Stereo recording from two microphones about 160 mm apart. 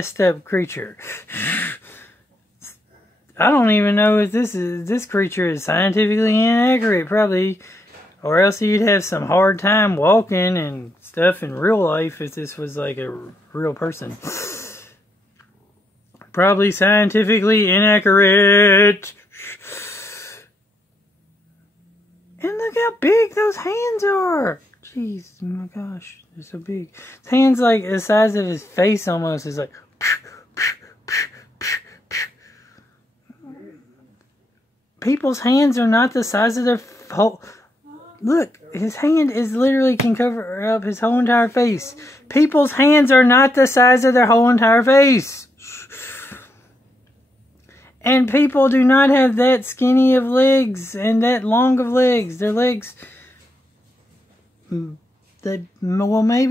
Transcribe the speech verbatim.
Step creature. I don't even know if this is this creature is scientifically inaccurate, probably, or else you'd have some hard time walking and stuff in real life if this was like a real person. Probably scientifically inaccurate. And look how big those hands are. Jeez, oh my gosh, they're so big. His hands like the size of his face almost. Is like. People's hands are not the size of their whole. Look, his hand is literally can cover up his whole entire face. People's hands are not the size of their whole entire face. And people do not have that skinny of legs and that long of legs. Their legs, they, well, maybe.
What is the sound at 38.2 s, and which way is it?
Speech, 20° left (ahead or behind).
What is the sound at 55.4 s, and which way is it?
Speech, 20° left (ahead or behind).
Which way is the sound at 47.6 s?
15° left (ahead or behind).